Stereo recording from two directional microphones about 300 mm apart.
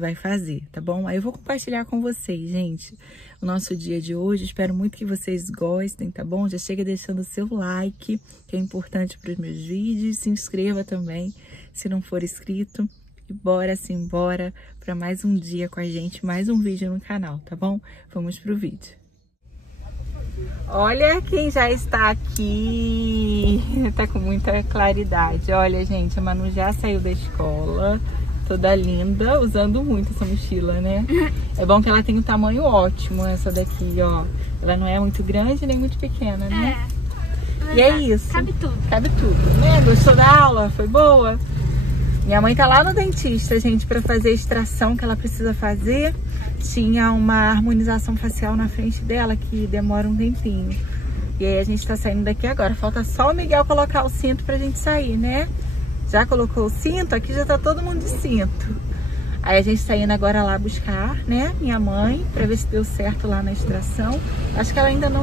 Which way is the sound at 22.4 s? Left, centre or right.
Centre.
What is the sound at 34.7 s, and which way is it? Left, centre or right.
Speech, right.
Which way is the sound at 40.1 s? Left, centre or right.
Centre.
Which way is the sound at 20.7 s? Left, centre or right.
Centre.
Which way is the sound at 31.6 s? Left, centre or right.
Centre.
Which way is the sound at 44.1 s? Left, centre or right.
Centre.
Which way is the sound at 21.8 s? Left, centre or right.
Centre.